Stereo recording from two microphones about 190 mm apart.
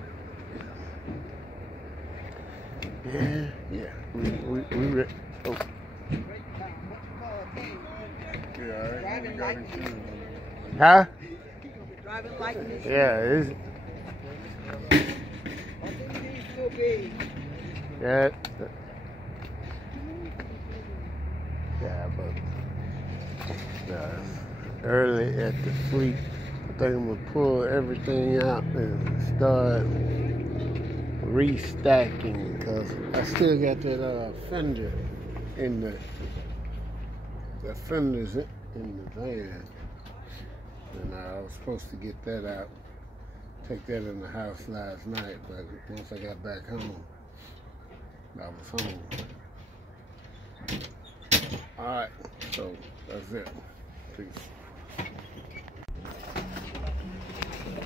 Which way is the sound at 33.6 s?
35° right (ahead or behind).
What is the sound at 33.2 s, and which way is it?
Speech, 60° right (ahead or behind).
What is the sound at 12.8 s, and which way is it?
Speech, 15° right (ahead or behind).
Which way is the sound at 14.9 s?
70° right (ahead or behind).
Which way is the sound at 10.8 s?
Centre (ahead or behind).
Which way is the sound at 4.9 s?
5° right (ahead or behind).